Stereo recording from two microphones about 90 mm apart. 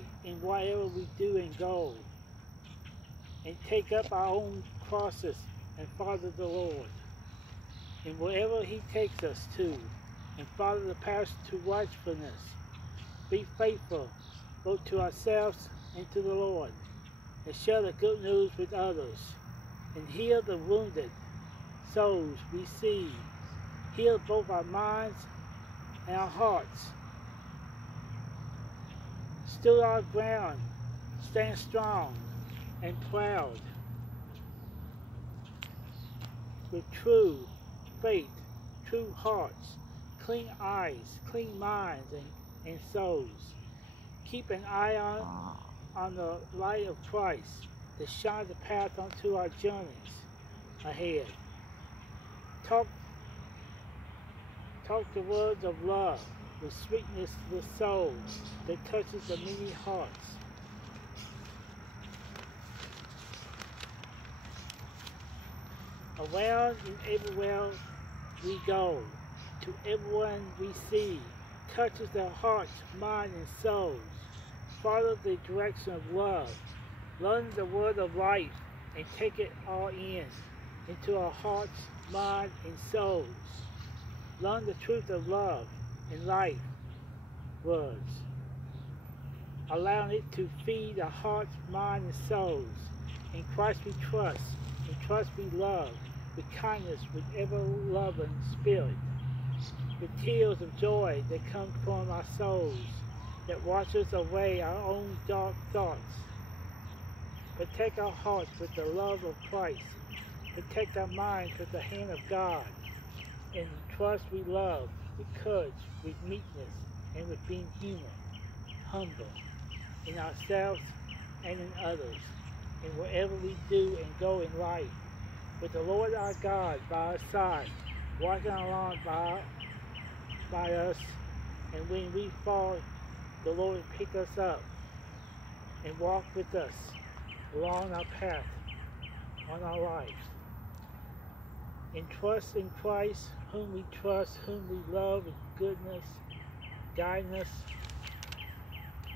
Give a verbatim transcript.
in whatever we do and go, and take up our own crosses and follow the Lord. And wherever He takes us to, and follow the path to watchfulness, be faithful both to ourselves and to the Lord, and share the good news with others, and heal the wounded souls we see. Heal both our minds and our hearts. Stood our ground, stand strong and proud, with true faith, true hearts, clean eyes, clean minds and, and souls. Keep an eye on, on the light of Christ to shine the path onto our journeys ahead. Talk, talk the words of love with sweetness to the soul that touches the many hearts. Around and everywhere we go, to everyone we see, touches their hearts, mind, and souls. Follow the direction of love. Learn the word of life and take it all in, into our hearts, mind, and souls. Learn the truth of love and life words, allowing it to feed our hearts, mind, and souls. In Christ we trust, in Christ we love, with kindness, with ever-loving spirit, with tears of joy that come from our souls, that washes away our own dark thoughts. Protect our hearts with the love of Christ. Protect our minds with the hand of God. In trust we love, with courage, with meekness, and with being human, humble, in ourselves and in others, and wherever we do and go in life, with the Lord our God by our side, walking along by, by us, and when we fall, the Lord will pick us up and walk with us along our path on our lives. And trust in Christ, whom we trust, whom we love with goodness, guidance,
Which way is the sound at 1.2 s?
20° left (ahead or behind).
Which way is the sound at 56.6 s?
20° left (ahead or behind).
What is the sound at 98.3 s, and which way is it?
Speech, 15° left (ahead or behind).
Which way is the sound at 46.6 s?
15° left (ahead or behind).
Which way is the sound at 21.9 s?
15° left (ahead or behind).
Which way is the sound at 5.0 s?
20° left (ahead or behind).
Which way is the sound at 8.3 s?
20° left (ahead or behind).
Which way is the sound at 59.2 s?
Centre (ahead or behind).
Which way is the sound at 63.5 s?
5° left (ahead or behind).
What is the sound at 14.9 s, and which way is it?
Speech, 20° left (ahead or behind).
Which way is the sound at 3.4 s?
15° left (ahead or behind).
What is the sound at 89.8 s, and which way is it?
Speech, 10° left (ahead or behind).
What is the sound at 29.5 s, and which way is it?
Speech, 20° left (ahead or behind).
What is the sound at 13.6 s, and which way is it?
Speech, 5° left (ahead or behind).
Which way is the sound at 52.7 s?
20° left (ahead or behind).